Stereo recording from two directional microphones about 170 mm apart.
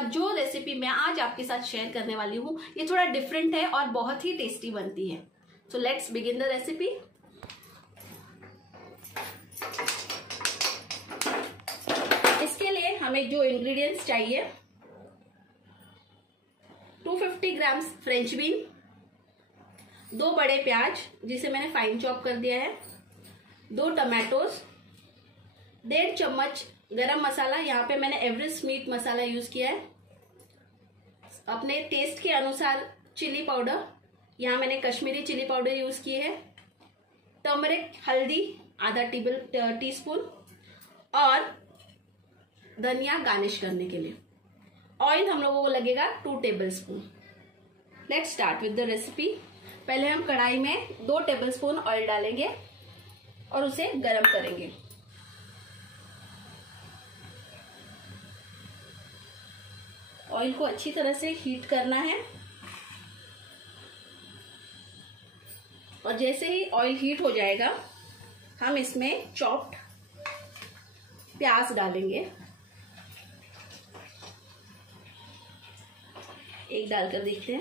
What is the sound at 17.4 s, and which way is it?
A woman's voice, 90° right.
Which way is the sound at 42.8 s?
80° right.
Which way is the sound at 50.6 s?
45° right (ahead or behind).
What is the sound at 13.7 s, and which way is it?
A woman's voice, 55° right (ahead or behind).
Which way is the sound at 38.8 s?
90° right.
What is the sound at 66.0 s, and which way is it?
Speech, 55° right (ahead or behind).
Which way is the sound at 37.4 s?
90° right.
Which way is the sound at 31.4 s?
90° right.